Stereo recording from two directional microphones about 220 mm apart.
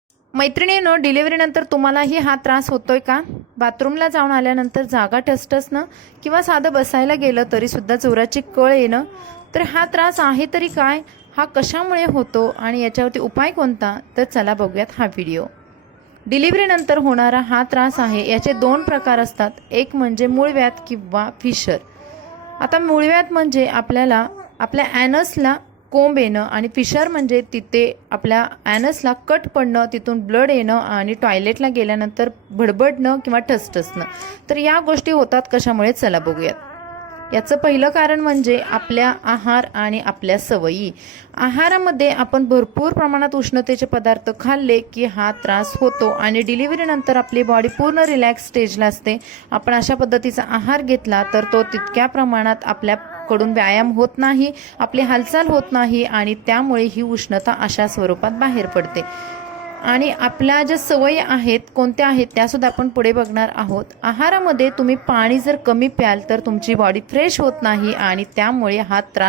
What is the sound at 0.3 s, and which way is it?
A woman's voice, 45° right (ahead or behind).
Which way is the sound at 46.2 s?
40° right (ahead or behind).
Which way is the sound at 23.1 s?
45° right (ahead or behind).